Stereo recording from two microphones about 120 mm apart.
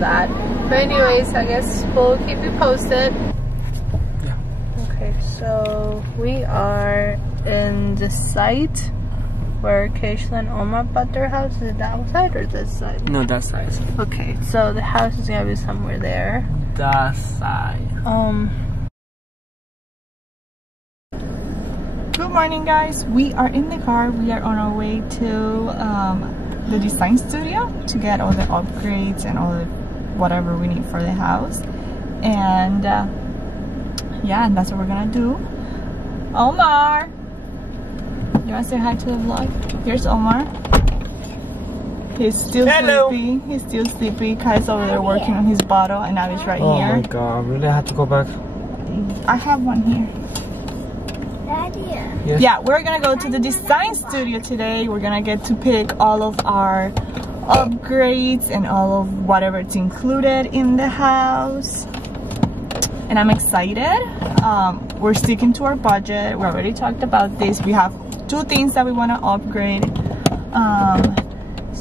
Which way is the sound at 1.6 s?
15° left (ahead or behind).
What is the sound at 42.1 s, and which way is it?
A woman's voice, 15° right (ahead or behind).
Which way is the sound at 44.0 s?
15° right (ahead or behind).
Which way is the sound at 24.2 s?
15° right (ahead or behind).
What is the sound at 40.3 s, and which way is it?
Speech, 15° left (ahead or behind).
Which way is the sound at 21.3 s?
15° right (ahead or behind).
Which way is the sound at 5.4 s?
15° right (ahead or behind).